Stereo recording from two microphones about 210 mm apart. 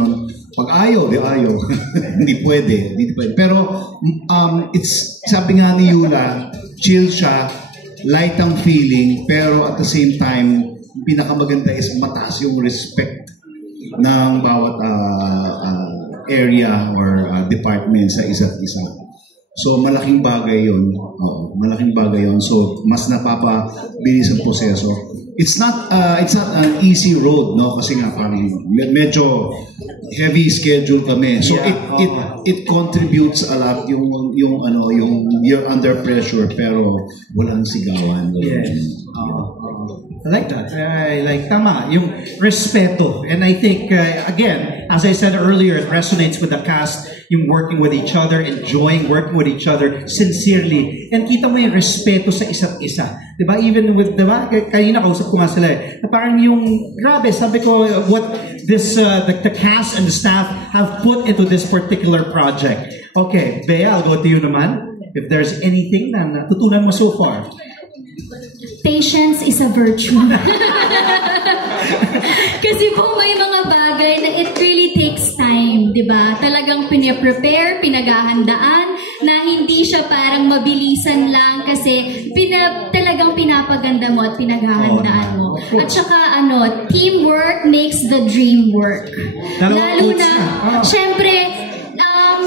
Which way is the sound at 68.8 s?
55° left (ahead or behind).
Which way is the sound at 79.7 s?
55° left (ahead or behind).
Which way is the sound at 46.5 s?
55° left (ahead or behind).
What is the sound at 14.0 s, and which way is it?
A man's voice, 55° left (ahead or behind).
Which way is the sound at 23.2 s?
55° left (ahead or behind).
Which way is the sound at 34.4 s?
55° left (ahead or behind).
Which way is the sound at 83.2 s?
55° left (ahead or behind).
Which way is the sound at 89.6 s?
55° left (ahead or behind).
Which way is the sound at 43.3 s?
55° left (ahead or behind).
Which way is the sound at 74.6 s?
55° left (ahead or behind).